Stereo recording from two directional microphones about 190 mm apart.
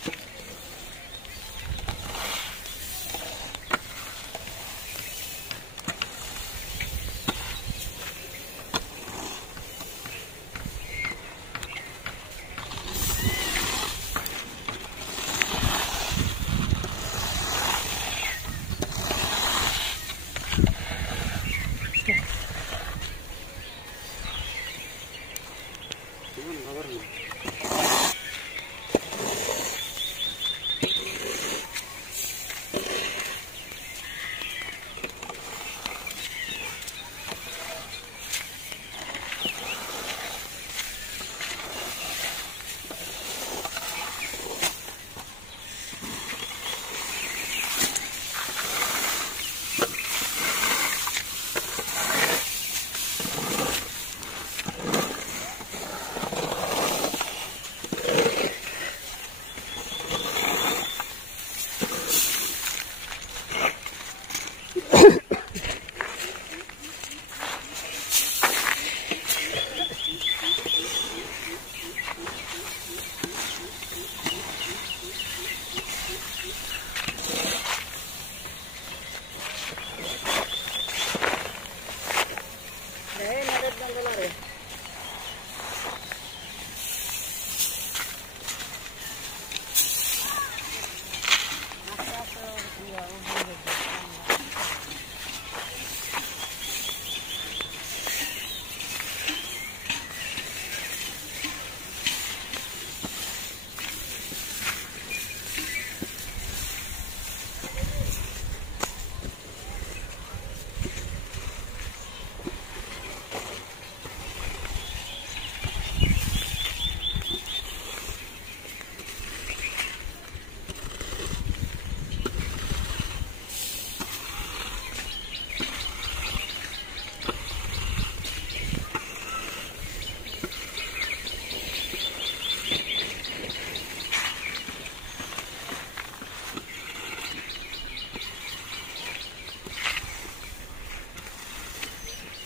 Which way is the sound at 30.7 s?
35° left (ahead or behind).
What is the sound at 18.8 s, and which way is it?
Mechanisms, 20° left (ahead or behind).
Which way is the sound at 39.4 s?
10° right (ahead or behind).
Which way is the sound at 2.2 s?
5° right (ahead or behind).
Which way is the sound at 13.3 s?
Centre (ahead or behind).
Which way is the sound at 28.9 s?
45° left (ahead or behind).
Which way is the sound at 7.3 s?
10° left (ahead or behind).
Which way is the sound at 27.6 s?
15° left (ahead or behind).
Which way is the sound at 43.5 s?
20° left (ahead or behind).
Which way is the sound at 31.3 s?
35° left (ahead or behind).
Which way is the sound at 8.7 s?
10° right (ahead or behind).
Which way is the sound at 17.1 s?
15° left (ahead or behind).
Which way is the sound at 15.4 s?
5° left (ahead or behind).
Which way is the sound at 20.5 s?
5° left (ahead or behind).